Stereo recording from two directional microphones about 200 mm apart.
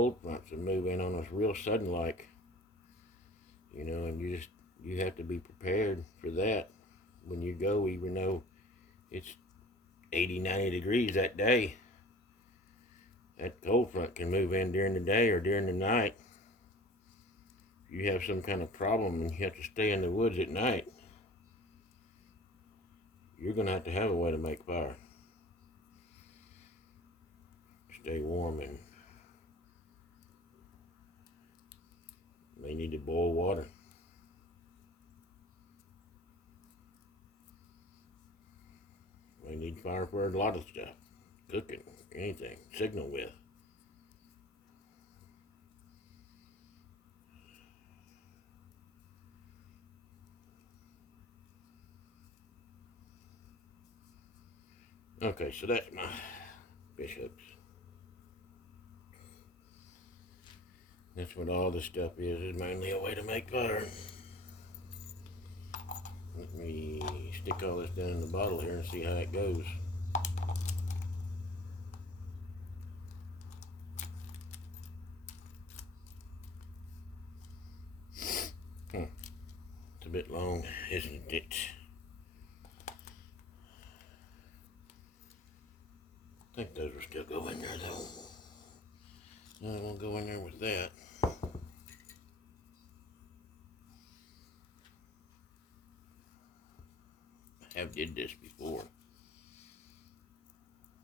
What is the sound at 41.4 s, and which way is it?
Speech, 35° left (ahead or behind).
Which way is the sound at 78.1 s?
45° left (ahead or behind).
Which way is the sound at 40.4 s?
35° left (ahead or behind).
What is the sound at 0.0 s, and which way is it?
Speech, 35° left (ahead or behind).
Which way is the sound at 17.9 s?
40° left (ahead or behind).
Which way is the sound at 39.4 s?
40° left (ahead or behind).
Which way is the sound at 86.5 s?
40° left (ahead or behind).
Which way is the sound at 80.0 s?
45° left (ahead or behind).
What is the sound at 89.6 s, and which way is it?
Speech, 40° left (ahead or behind).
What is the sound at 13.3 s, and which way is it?
Speech, 40° left (ahead or behind).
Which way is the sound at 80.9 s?
35° left (ahead or behind).